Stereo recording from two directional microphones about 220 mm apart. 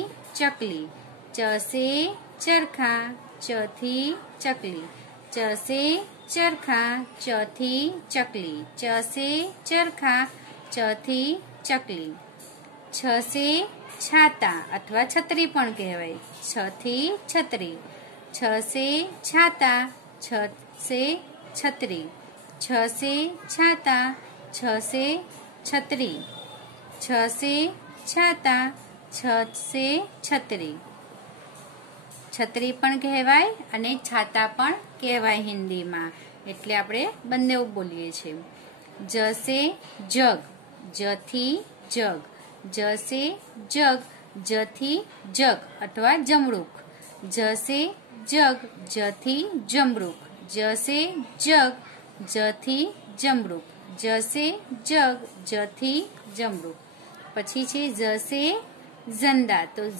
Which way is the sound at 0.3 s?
45° left (ahead or behind).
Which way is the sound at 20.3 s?
45° left (ahead or behind).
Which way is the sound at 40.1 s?
50° left (ahead or behind).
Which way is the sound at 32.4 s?
50° left (ahead or behind).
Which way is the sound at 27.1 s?
45° left (ahead or behind).